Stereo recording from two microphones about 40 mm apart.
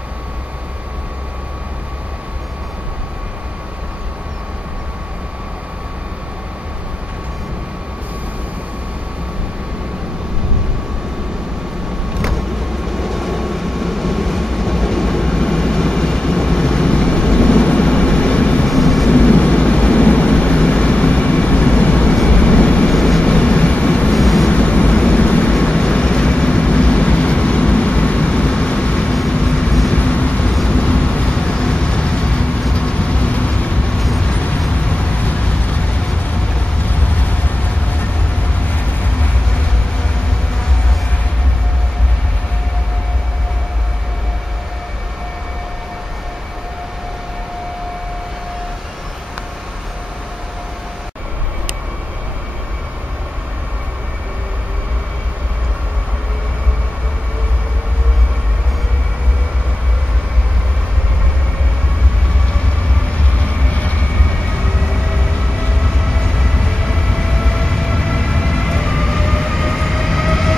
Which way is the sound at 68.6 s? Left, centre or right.
Centre.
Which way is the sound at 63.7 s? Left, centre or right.
Left.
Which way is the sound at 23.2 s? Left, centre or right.
Left.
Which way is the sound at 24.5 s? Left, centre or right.
Left.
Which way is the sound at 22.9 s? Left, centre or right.
Centre.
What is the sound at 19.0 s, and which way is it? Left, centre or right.
Vehicle, left.